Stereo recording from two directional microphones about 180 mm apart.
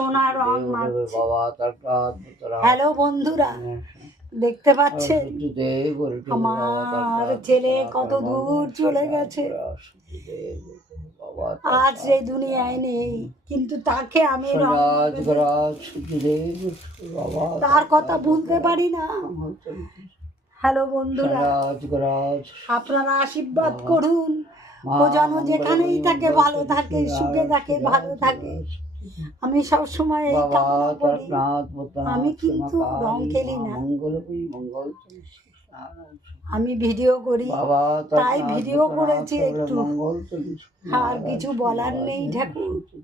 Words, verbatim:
Hello বন্ধুরা, দেখতে পাচ্ছেন আমার ছেলে কত দূর চলে গেছে, আজ এই দুনিয়ায় নেই, কিন্তু তাকে আমি তার কথা ভুলতে পারি না। হ্যালো বন্ধুরা, আপনারা আশীর্বাদ করুন, ও যেন যেখানেই থাকে ভালো থাকে, সুখে থাকে, ভালো থাকে। আমি সব সময় এই কামনা করি। আমি কিন্তু রং খেলি না, আমি ভিডিও করি, তাই ভিডিও করেছি একটু, আর কিছু বলার নেই ঠাকুর।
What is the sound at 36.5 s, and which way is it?
A woman's voice, 20° right (ahead or behind).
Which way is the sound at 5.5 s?
25° right (ahead or behind).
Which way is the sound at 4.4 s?
15° right (ahead or behind).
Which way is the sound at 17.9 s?
20° right (ahead or behind).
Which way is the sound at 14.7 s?
25° right (ahead or behind).